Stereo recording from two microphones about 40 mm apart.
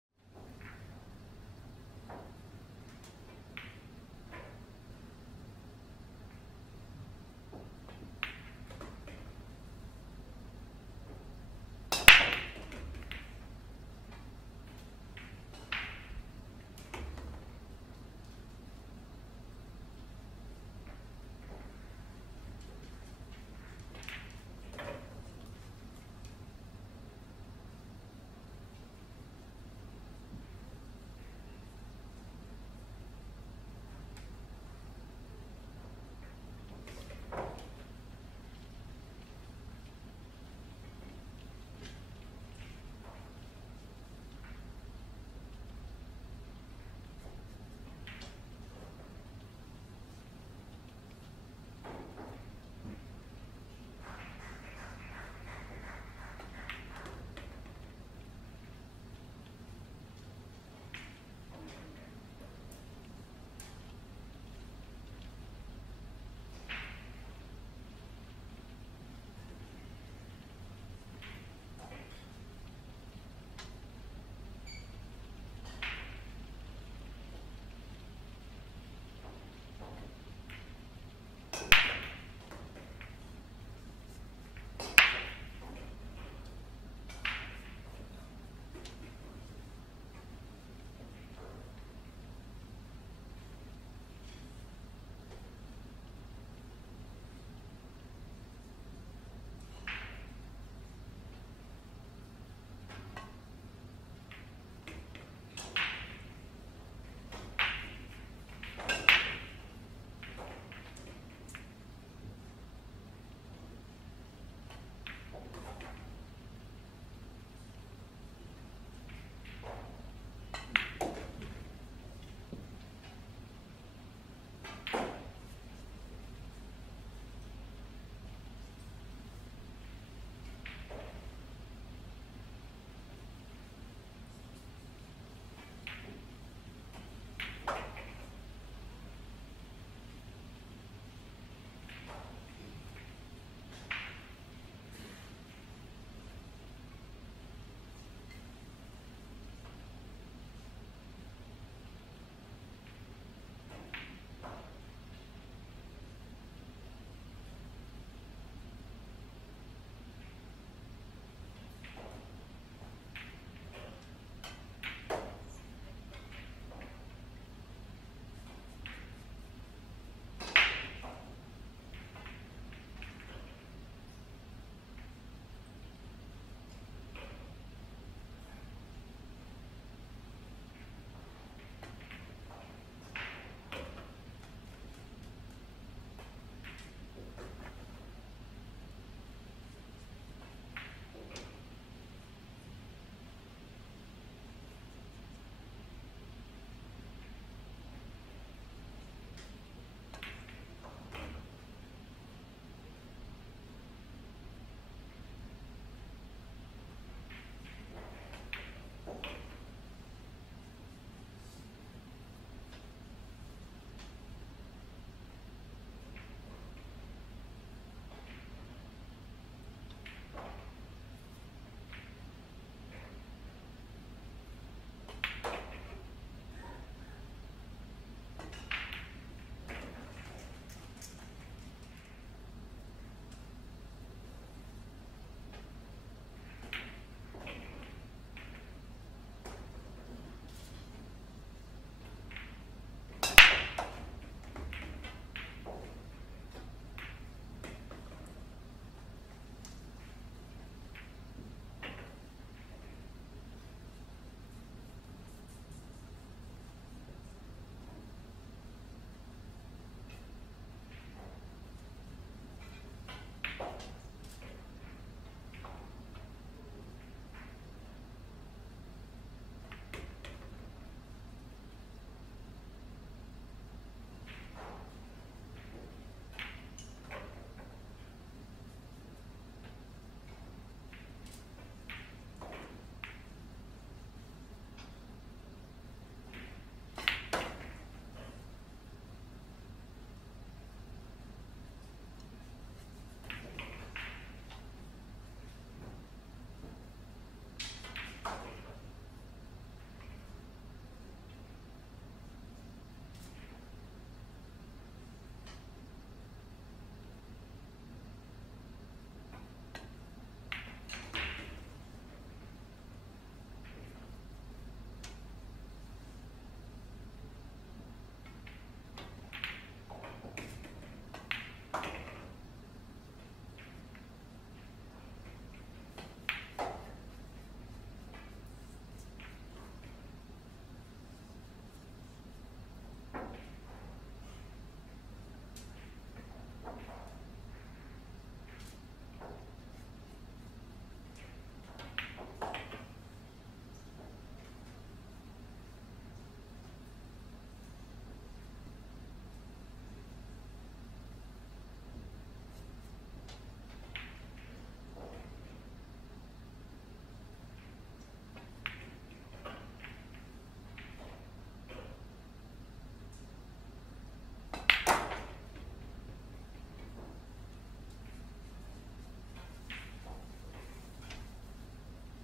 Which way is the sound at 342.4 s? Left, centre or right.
Right.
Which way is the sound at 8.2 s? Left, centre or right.
Right.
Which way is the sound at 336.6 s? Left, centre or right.
Centre.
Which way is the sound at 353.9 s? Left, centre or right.
Right.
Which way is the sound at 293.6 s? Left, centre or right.
Centre.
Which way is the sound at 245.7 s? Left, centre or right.
Centre.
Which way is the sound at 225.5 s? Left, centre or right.
Centre.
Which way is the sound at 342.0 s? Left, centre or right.
Right.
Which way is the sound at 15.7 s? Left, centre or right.
Centre.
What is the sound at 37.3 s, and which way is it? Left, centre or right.
Drawer open or close, right.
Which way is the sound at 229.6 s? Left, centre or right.
Centre.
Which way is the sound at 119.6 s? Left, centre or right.
Centre.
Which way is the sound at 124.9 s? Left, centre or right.
Right.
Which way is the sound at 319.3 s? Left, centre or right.
Right.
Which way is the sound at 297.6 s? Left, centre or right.
Right.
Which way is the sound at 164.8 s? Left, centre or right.
Right.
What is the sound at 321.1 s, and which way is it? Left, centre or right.
Ping, centre.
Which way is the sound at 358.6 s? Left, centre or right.
Right.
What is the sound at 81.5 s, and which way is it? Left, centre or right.
Ping, right.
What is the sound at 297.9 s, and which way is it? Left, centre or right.
Ping, right.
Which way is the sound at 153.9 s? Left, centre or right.
Right.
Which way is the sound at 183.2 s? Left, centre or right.
Centre.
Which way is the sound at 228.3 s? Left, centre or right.
Centre.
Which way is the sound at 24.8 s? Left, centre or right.
Right.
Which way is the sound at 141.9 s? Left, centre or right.
Centre.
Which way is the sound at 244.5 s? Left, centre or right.
Centre.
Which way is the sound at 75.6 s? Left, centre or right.
Centre.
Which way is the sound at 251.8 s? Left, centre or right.
Centre.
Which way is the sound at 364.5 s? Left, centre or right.
Centre.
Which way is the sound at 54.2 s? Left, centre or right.
Centre.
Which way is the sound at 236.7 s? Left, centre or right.
Centre.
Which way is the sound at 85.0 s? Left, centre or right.
Centre.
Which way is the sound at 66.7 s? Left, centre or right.
Centre.